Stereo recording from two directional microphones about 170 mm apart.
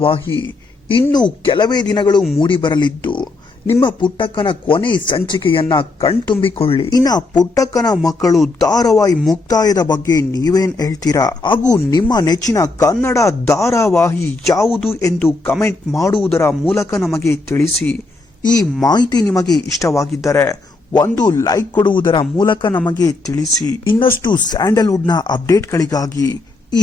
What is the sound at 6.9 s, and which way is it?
Speech, 20° left (ahead or behind).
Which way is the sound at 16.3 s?
10° left (ahead or behind).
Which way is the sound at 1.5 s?
25° left (ahead or behind).